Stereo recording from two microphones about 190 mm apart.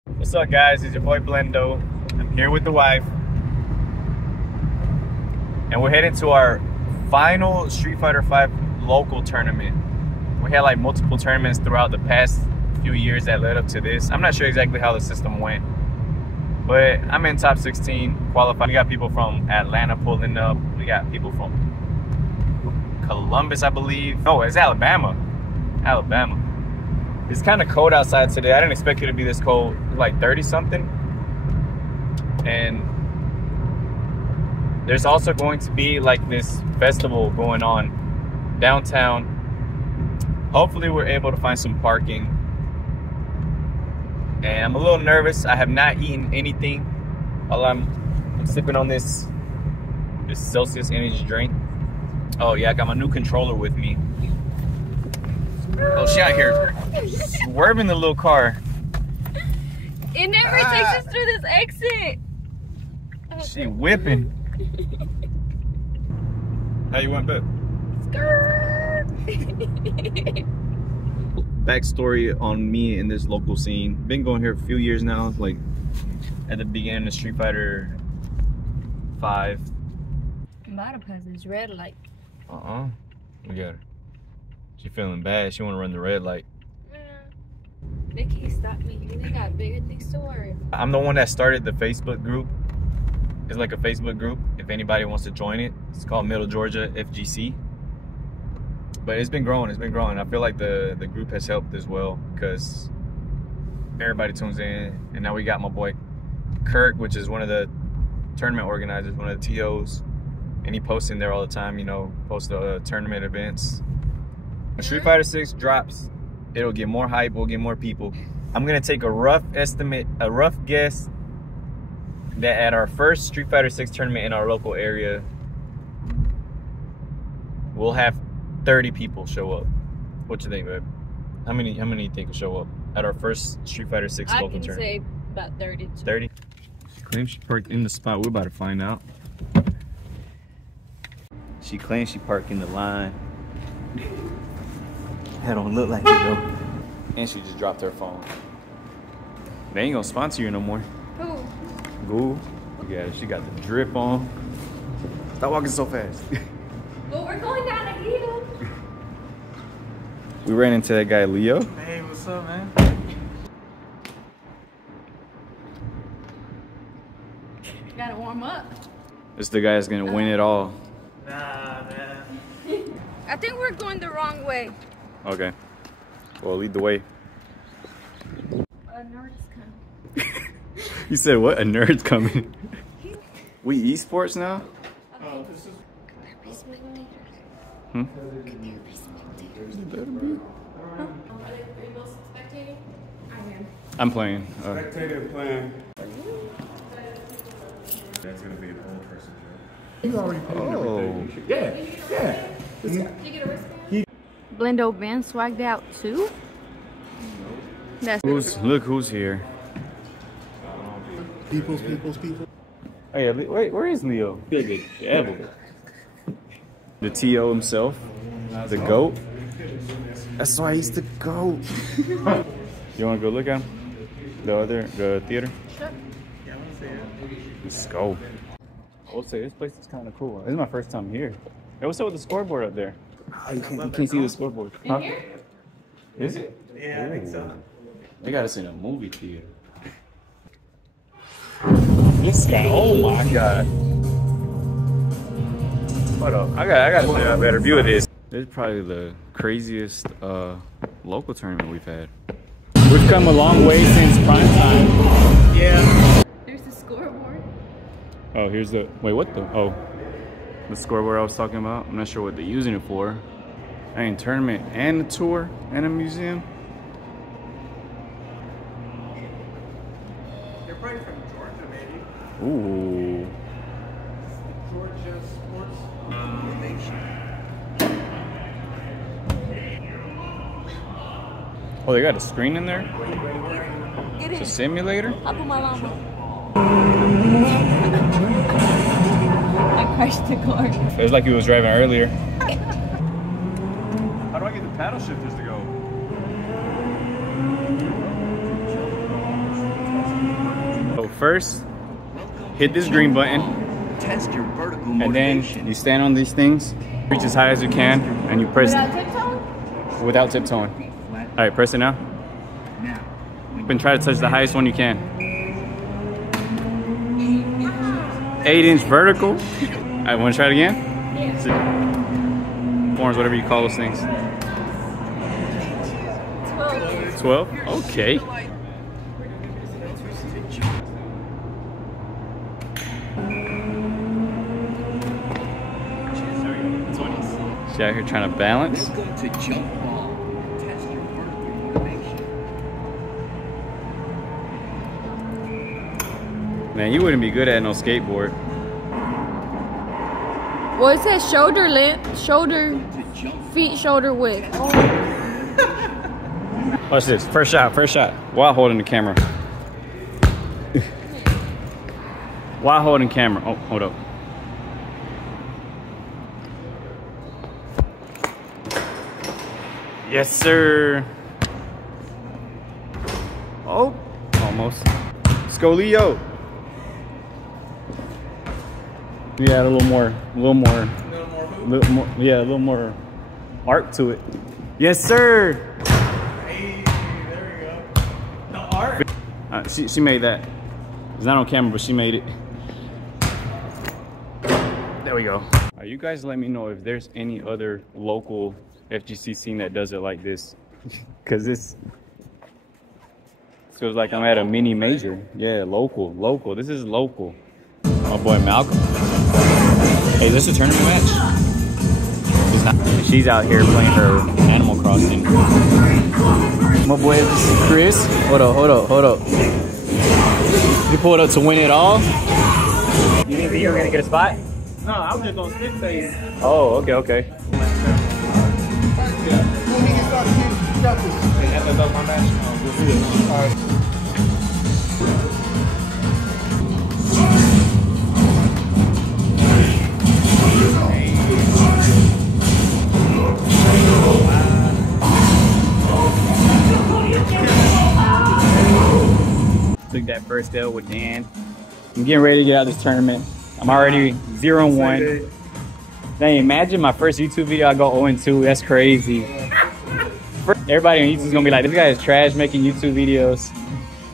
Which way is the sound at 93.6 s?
Centre (ahead or behind).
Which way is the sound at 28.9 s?
5° left (ahead or behind).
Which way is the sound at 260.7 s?
10° right (ahead or behind).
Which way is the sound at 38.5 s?
Centre (ahead or behind).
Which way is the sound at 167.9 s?
5° left (ahead or behind).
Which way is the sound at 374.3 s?
5° left (ahead or behind).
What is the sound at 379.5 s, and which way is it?
Speech, 25° left (ahead or behind).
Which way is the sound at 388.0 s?
25° right (ahead or behind).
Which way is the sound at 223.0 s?
15° right (ahead or behind).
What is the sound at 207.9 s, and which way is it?
A man's voice, centre (ahead or behind).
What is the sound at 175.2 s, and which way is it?
Speech, 10° right (ahead or behind).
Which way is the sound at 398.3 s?
5° left (ahead or behind).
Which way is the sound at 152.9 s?
10° left (ahead or behind).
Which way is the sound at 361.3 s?
Centre (ahead or behind).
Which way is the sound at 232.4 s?
5° left (ahead or behind).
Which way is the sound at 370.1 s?
5° left (ahead or behind).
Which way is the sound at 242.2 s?
30° left (ahead or behind).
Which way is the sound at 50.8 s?
15° left (ahead or behind).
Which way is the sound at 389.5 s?
15° left (ahead or behind).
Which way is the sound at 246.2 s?
15° right (ahead or behind).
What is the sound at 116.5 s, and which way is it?
Speech, 5° right (ahead or behind).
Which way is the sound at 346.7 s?
5° right (ahead or behind).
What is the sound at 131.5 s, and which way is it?
A man's voice, 25° right (ahead or behind).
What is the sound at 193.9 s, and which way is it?
Speech, centre (ahead or behind).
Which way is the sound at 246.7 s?
Centre (ahead or behind).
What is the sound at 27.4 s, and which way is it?
Speech, 15° left (ahead or behind).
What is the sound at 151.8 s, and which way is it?
Music, 15° left (ahead or behind).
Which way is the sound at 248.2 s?
15° right (ahead or behind).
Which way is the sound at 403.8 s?
10° left (ahead or behind).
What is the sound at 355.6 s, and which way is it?
Chuckle, 60° right (ahead or behind).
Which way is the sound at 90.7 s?
5° right (ahead or behind).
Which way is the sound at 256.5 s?
65° right (ahead or behind).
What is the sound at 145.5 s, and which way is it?
A man's voice, 15° right (ahead or behind).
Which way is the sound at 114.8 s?
25° right (ahead or behind).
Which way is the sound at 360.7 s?
20° left (ahead or behind).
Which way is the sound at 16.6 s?
Centre (ahead or behind).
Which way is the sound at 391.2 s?
30° left (ahead or behind).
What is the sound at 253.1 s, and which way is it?
Speech, 25° left (ahead or behind).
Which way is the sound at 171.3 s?
5° left (ahead or behind).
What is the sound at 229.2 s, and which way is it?
Speech, 10° left (ahead or behind).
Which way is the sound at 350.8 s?
20° right (ahead or behind).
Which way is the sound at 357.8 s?
30° right (ahead or behind).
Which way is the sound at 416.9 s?
15° right (ahead or behind).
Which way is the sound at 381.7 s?
25° left (ahead or behind).